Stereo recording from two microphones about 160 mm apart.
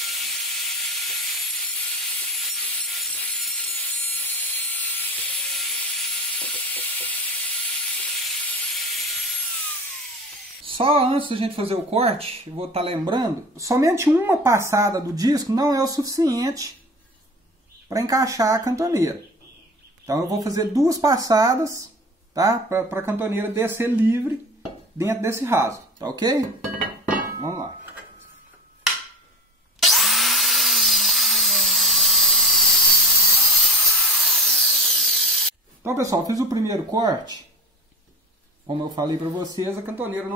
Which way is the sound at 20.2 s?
20° right (ahead or behind).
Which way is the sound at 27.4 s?
20° right (ahead or behind).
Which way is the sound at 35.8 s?
20° right (ahead or behind).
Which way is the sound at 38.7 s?
25° right (ahead or behind).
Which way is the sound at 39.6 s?
10° right (ahead or behind).